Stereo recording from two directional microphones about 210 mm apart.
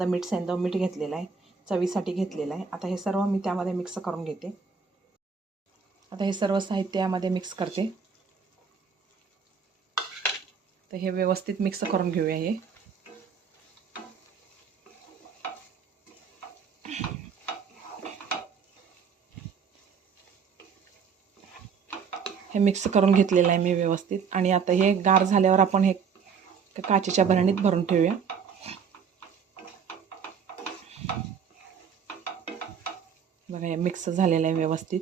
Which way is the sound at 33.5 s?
35° right (ahead or behind).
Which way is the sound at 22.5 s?
35° right (ahead or behind).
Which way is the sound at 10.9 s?
45° right (ahead or behind).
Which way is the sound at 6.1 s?
20° right (ahead or behind).